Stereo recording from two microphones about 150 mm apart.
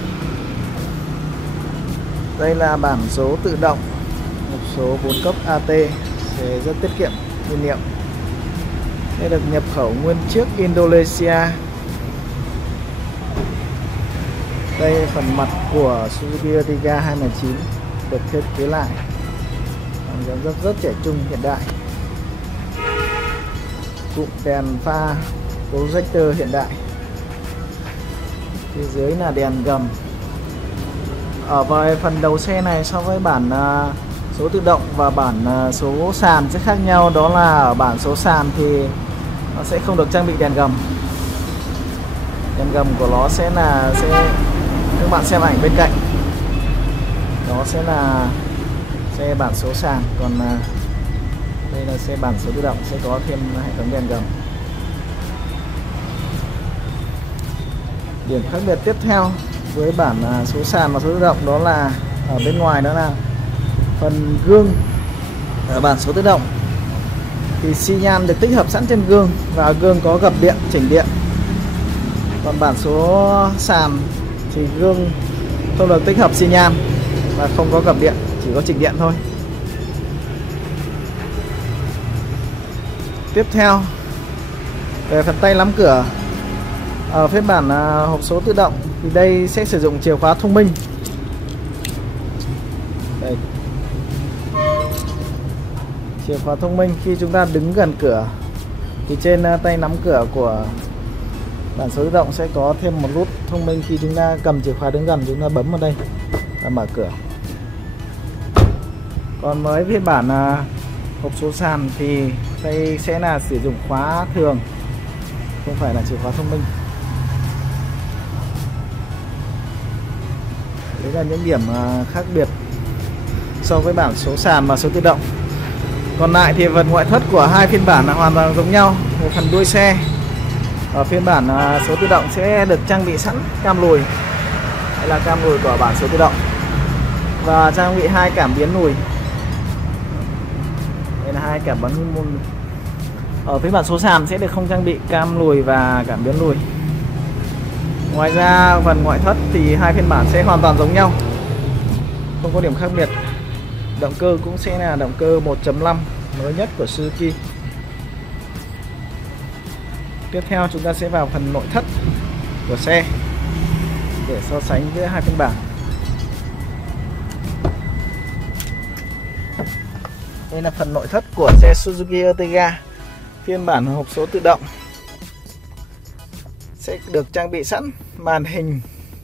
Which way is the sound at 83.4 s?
20° right (ahead or behind).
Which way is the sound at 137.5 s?
15° right (ahead or behind).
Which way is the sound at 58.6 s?
25° right (ahead or behind).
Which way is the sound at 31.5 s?
20° right (ahead or behind).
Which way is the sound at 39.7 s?
20° right (ahead or behind).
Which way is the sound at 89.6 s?
25° right (ahead or behind).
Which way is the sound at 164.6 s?
10° right (ahead or behind).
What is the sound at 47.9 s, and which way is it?
Speech, 30° right (ahead or behind).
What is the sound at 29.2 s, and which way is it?
Speech, 25° right (ahead or behind).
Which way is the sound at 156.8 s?
Centre (ahead or behind).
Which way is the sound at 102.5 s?
20° right (ahead or behind).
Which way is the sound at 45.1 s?
25° right (ahead or behind).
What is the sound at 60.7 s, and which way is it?
Speech, 20° right (ahead or behind).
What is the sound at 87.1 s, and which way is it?
Speech, 20° right (ahead or behind).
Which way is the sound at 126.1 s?
20° right (ahead or behind).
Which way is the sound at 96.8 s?
20° right (ahead or behind).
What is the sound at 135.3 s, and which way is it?
Speech, 15° right (ahead or behind).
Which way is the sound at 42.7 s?
20° right (ahead or behind).